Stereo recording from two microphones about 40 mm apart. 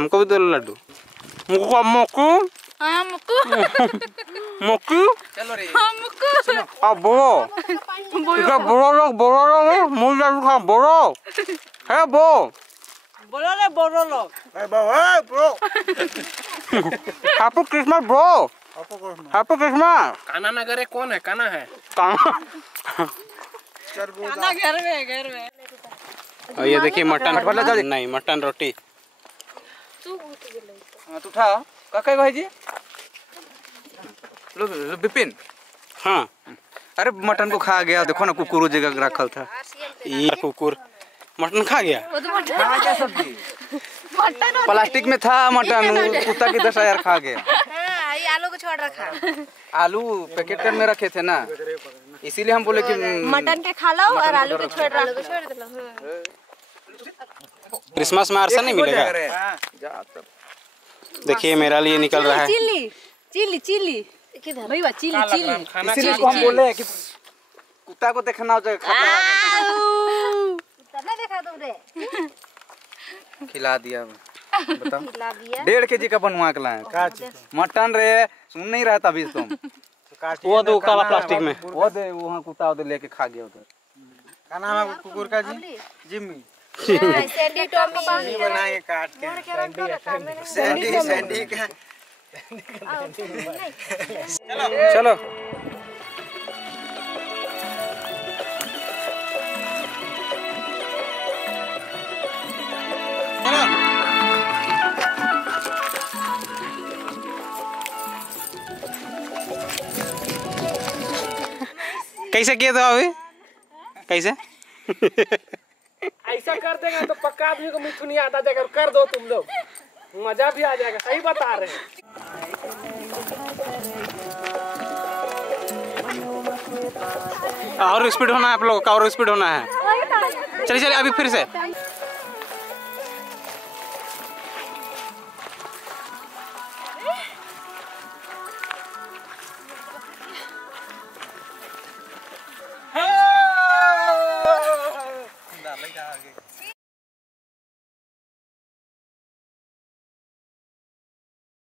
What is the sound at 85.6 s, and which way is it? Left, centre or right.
Speech, left.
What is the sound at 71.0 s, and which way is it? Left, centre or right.
Speech, centre.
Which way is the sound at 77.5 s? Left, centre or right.
Left.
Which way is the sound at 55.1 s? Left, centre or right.
Centre.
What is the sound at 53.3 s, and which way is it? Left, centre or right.
Speech, right.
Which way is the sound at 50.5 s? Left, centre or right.
Centre.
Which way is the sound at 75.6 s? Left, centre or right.
Left.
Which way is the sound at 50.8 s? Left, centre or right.
Left.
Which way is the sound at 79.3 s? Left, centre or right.
Centre.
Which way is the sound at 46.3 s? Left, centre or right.
Centre.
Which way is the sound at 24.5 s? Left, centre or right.
Centre.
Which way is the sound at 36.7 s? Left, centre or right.
Left.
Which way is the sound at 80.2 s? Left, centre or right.
Centre.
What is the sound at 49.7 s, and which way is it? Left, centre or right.
Speech, left.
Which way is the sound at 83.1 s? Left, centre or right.
Left.